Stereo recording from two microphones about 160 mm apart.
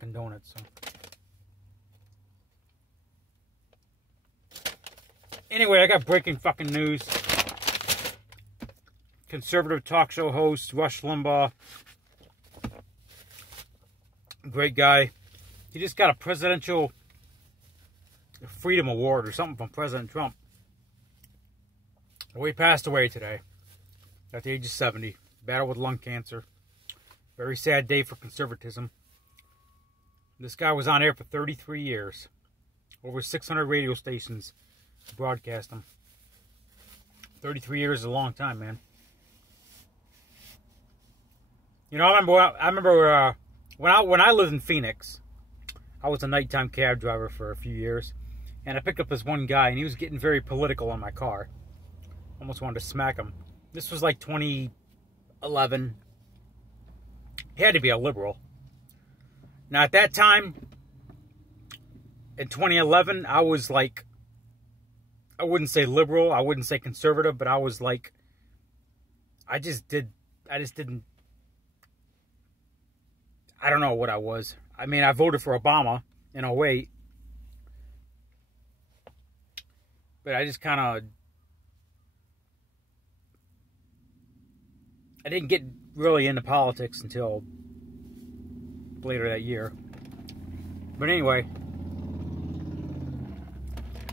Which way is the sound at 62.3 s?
15° right (ahead or behind).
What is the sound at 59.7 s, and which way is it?
Speech, 15° right (ahead or behind).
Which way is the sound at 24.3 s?
20° right (ahead or behind).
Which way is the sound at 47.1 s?
15° right (ahead or behind).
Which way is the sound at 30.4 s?
20° right (ahead or behind).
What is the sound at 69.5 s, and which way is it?
Speech, 20° right (ahead or behind).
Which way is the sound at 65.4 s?
15° right (ahead or behind).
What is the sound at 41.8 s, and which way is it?
A man's voice, 15° right (ahead or behind).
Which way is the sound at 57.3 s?
20° right (ahead or behind).